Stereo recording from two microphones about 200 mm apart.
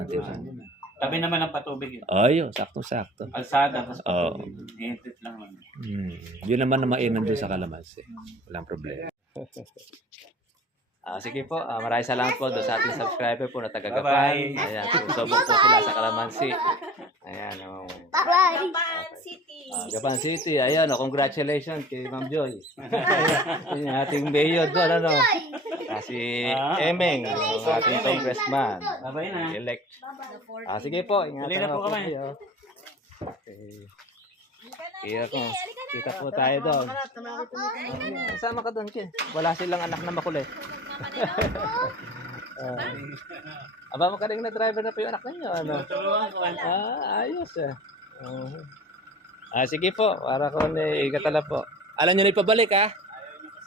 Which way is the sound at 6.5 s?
35° right (ahead or behind).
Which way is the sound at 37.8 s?
65° right (ahead or behind).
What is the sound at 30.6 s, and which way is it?
Speech, 25° left (ahead or behind).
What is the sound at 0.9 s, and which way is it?
Speech, 10° left (ahead or behind).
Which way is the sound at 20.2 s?
15° left (ahead or behind).